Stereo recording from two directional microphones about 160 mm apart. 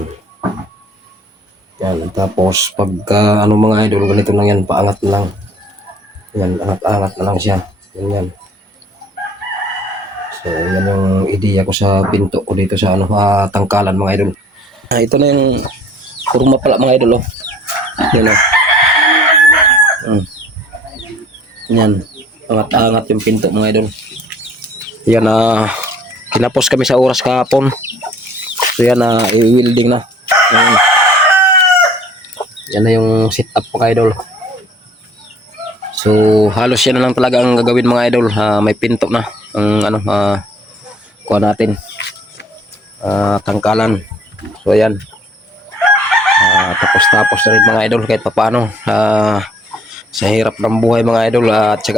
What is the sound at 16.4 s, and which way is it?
Speech, 50° right (ahead or behind).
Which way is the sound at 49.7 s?
Centre (ahead or behind).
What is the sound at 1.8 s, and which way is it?
Speech, 20° right (ahead or behind).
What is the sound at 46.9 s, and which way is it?
Speech, 5° left (ahead or behind).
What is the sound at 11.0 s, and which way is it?
Speech, 25° right (ahead or behind).